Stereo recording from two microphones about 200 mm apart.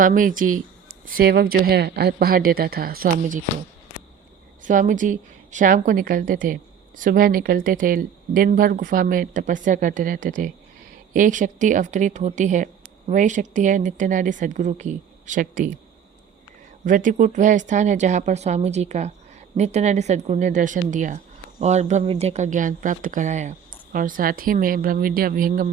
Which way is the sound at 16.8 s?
40° right (ahead or behind).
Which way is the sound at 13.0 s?
35° right (ahead or behind).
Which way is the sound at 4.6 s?
40° right (ahead or behind).